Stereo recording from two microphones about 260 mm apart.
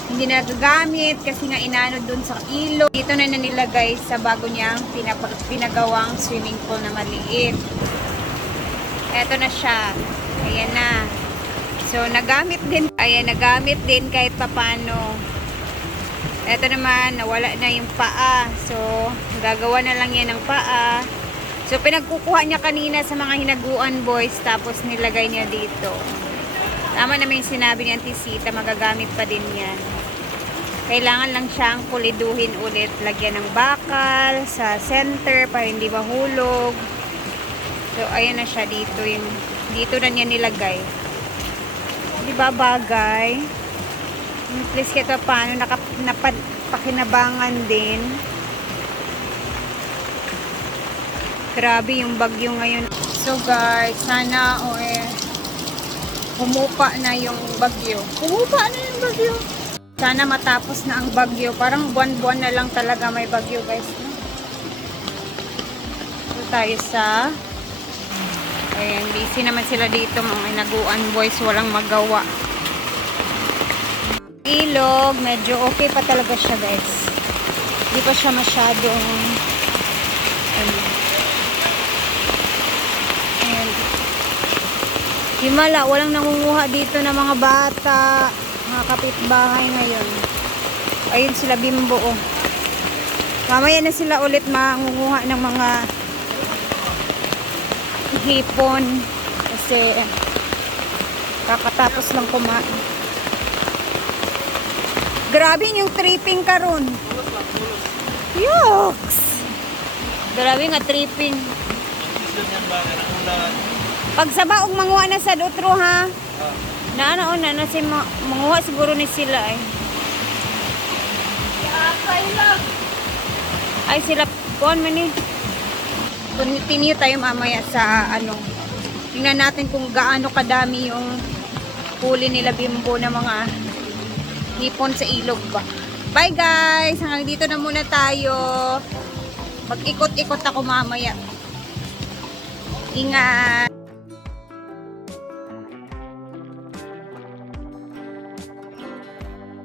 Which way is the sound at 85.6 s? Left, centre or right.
Centre.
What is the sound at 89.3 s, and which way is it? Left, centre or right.
Speech, centre.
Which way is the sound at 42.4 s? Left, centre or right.
Centre.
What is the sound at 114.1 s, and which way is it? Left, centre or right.
Speech, centre.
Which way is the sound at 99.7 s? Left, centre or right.
Centre.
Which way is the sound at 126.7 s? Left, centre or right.
Centre.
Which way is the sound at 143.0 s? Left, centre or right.
Centre.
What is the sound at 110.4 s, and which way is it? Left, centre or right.
Speech, centre.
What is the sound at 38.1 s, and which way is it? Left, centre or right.
Speech, centre.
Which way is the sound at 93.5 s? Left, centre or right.
Centre.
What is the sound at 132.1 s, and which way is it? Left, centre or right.
Speech, centre.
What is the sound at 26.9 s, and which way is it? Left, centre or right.
Speech, centre.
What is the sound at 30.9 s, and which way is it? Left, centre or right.
Speech, centre.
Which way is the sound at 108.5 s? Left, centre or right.
Centre.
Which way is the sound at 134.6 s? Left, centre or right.
Centre.